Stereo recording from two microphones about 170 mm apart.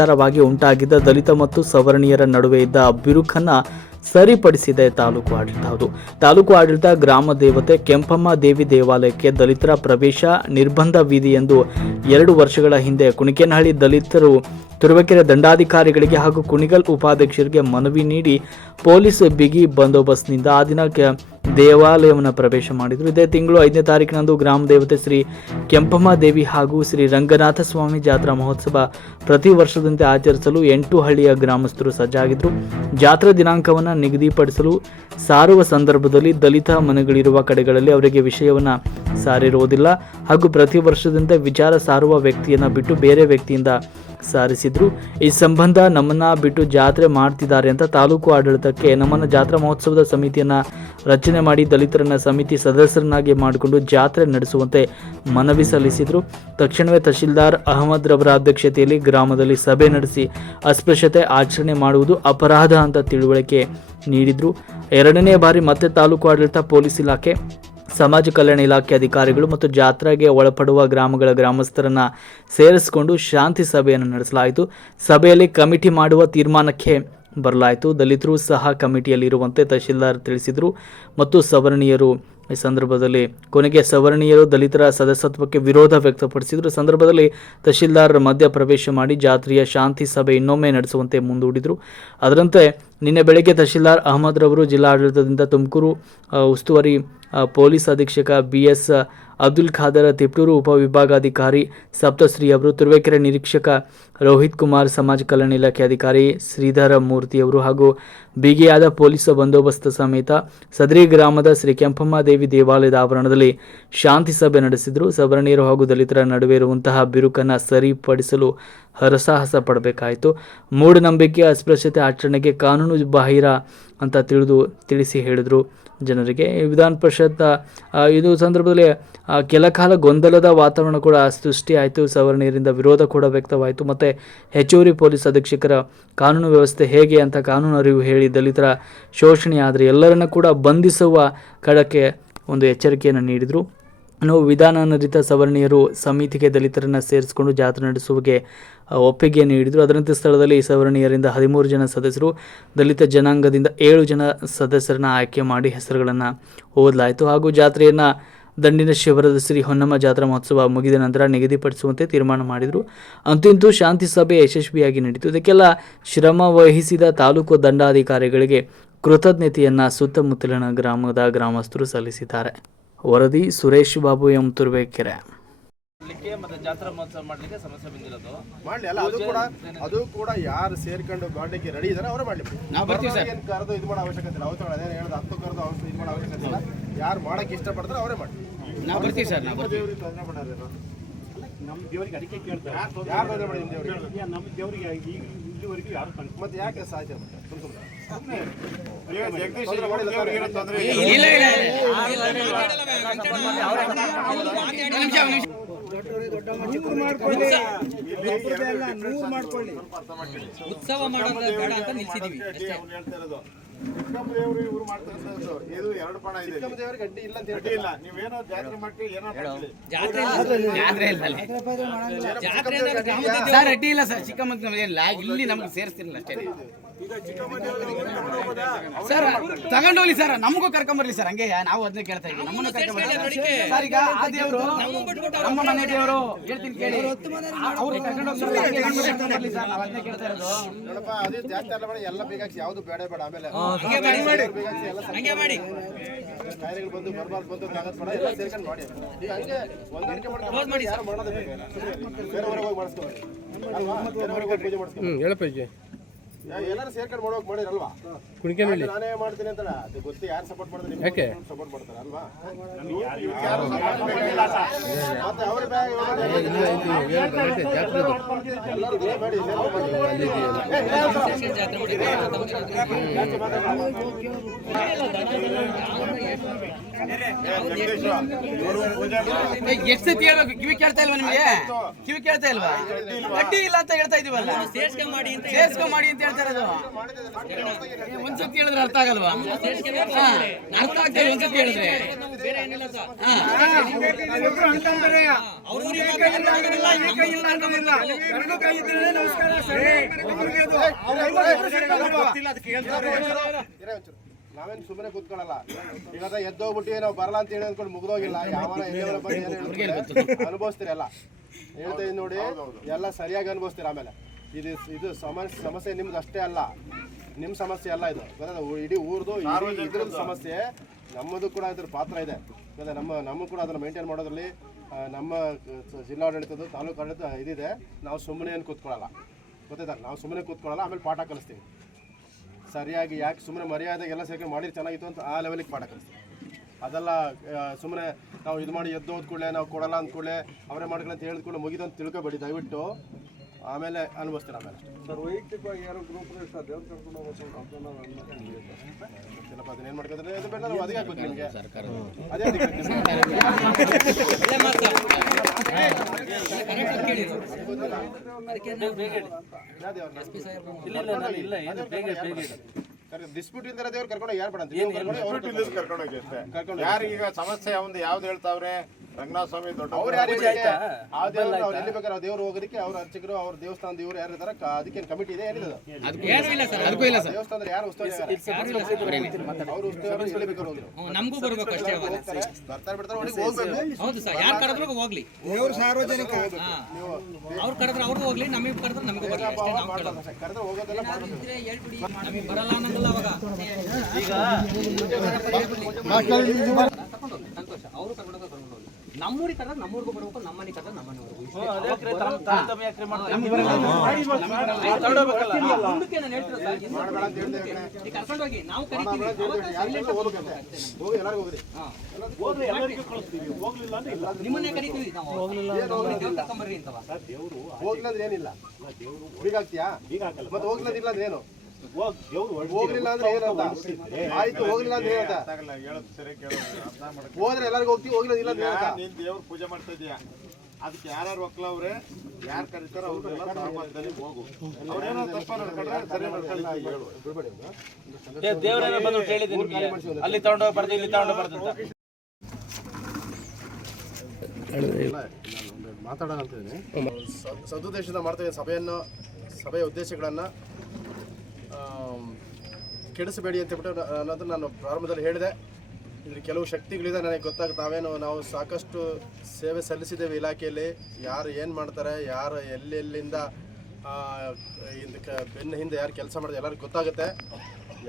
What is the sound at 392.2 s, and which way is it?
A man's voice, 50° right (ahead or behind).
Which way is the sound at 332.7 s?
5° left (ahead or behind).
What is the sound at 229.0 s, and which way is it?
A man's voice, 75° right (ahead or behind).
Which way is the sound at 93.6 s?
10° left (ahead or behind).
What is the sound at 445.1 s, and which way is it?
Speech, centre (ahead or behind).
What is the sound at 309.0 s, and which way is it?
A man's voice, 75° right (ahead or behind).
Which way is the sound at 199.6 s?
5° left (ahead or behind).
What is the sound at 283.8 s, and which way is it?
Speech, 90° right.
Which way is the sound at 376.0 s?
55° right (ahead or behind).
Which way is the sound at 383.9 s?
60° right (ahead or behind).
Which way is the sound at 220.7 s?
90° right.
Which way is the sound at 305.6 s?
75° right (ahead or behind).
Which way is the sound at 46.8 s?
10° left (ahead or behind).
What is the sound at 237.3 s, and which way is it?
Speech, 55° right (ahead or behind).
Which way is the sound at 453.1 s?
Centre (ahead or behind).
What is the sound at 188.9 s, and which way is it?
Speech, 90° right.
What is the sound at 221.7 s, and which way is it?
Speech, 30° right (ahead or behind).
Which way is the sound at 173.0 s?
15° left (ahead or behind).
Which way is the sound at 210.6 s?
60° right (ahead or behind).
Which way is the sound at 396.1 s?
30° left (ahead or behind).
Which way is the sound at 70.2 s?
10° left (ahead or behind).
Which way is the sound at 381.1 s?
55° right (ahead or behind).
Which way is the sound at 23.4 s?
10° left (ahead or behind).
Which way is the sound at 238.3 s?
75° right (ahead or behind).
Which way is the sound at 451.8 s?
Centre (ahead or behind).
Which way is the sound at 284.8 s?
60° right (ahead or behind).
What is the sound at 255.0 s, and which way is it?
Speech, 75° left (ahead or behind).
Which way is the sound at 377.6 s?
Centre (ahead or behind).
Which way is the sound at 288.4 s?
90° right.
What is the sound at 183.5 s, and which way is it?
Speech, 10° left (ahead or behind).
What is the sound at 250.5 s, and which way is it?
Speech, 60° right (ahead or behind).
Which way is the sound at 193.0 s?
10° left (ahead or behind).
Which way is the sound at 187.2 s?
10° left (ahead or behind).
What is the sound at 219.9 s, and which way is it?
Speech, 60° right (ahead or behind).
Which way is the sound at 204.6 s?
65° right (ahead or behind).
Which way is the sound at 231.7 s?
85° right.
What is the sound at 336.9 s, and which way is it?
Speech, 5° left (ahead or behind).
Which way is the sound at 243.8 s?
65° right (ahead or behind).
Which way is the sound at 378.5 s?
55° right (ahead or behind).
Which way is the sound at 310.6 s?
5° left (ahead or behind).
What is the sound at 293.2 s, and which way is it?
Speech, 70° right (ahead or behind).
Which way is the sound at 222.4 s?
60° right (ahead or behind).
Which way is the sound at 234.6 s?
60° right (ahead or behind).